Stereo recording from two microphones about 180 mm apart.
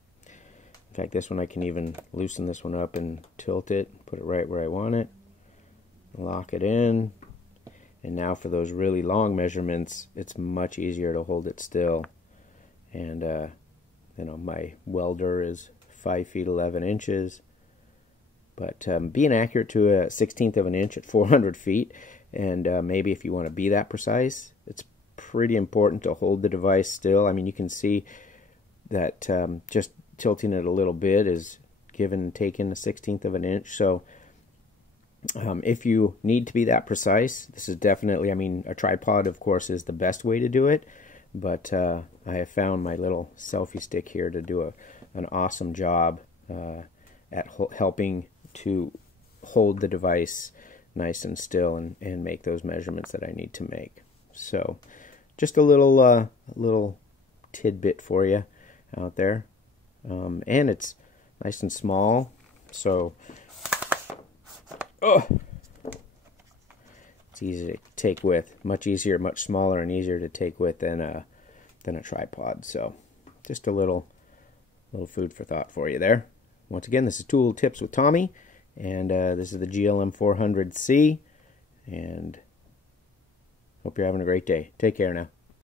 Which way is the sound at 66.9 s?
45° left (ahead or behind).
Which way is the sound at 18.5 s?
45° left (ahead or behind).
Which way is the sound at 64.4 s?
5° right (ahead or behind).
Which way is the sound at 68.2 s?
45° left (ahead or behind).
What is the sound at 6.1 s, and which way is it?
Speech, 45° left (ahead or behind).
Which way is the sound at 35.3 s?
45° left (ahead or behind).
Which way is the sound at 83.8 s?
45° left (ahead or behind).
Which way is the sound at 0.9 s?
40° left (ahead or behind).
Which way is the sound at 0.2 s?
40° left (ahead or behind).